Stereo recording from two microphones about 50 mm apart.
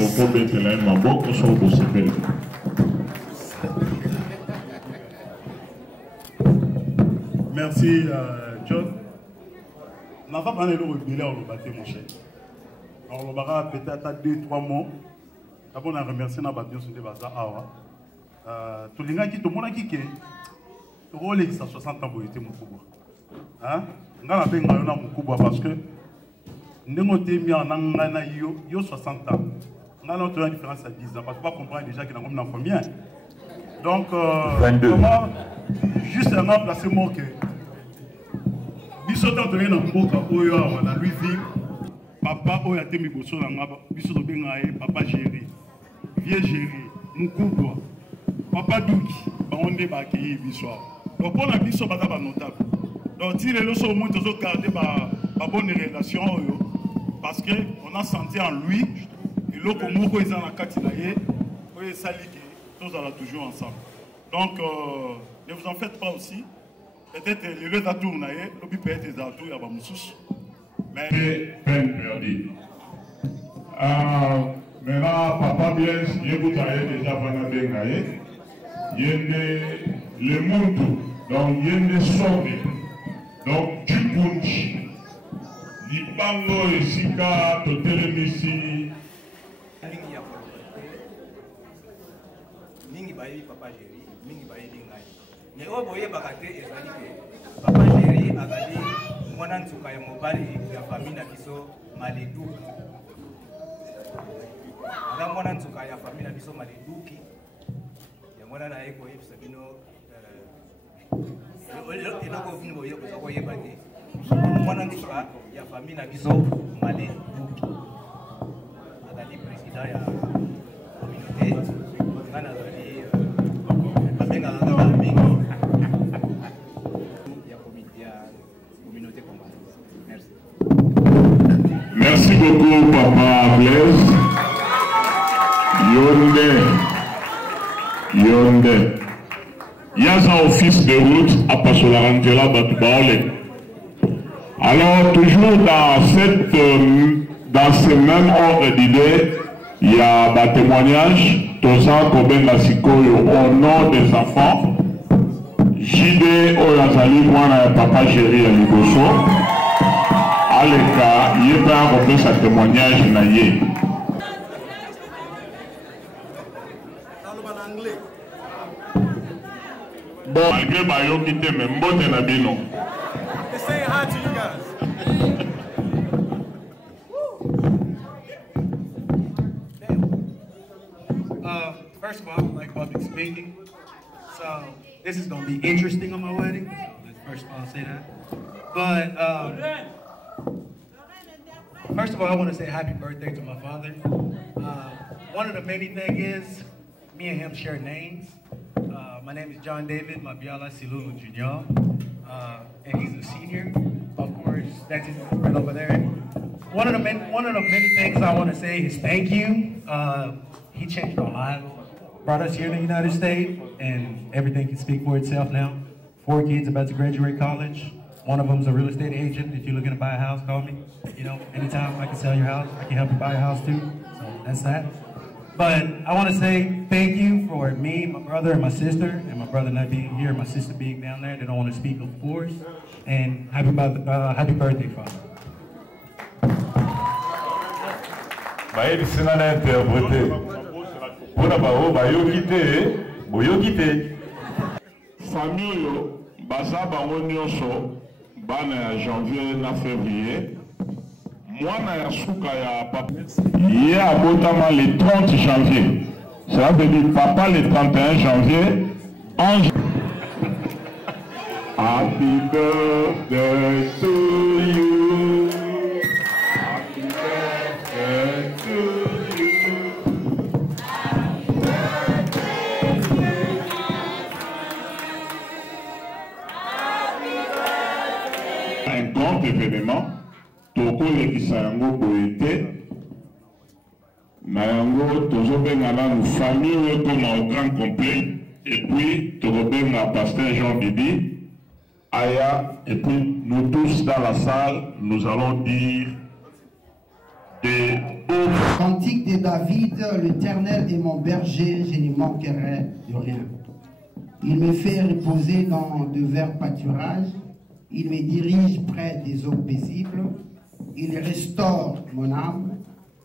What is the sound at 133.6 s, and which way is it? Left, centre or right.
Speech, left.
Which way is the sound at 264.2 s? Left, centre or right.
Right.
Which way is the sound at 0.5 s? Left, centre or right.
Right.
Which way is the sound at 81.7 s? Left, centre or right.
Centre.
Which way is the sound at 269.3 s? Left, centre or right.
Right.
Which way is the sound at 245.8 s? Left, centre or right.
Centre.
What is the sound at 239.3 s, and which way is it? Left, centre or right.
Speech, left.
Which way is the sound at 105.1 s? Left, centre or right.
Centre.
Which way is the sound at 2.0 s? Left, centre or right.
Right.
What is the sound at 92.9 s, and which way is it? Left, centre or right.
A man's voice, centre.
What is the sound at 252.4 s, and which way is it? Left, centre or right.
A man's voice, centre.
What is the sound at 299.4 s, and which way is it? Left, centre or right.
Speech, right.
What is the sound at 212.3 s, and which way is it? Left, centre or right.
A man's voice, left.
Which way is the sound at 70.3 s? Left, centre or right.
Centre.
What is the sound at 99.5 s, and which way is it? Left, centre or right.
A man's voice, centre.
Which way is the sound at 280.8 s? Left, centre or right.
Centre.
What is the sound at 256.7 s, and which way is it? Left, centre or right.
A man's voice, centre.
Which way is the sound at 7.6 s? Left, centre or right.
Centre.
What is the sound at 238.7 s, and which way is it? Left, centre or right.
A man's voice, centre.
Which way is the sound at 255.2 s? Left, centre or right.
Left.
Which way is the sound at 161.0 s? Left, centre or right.
Centre.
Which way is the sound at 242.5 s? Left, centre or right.
Centre.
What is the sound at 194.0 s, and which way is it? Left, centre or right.
Speech, centre.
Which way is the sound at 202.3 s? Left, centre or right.
Centre.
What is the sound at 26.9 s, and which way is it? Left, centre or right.
A man's voice, centre.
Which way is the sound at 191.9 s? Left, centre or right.
Centre.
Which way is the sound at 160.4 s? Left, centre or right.
Centre.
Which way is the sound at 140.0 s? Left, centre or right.
Left.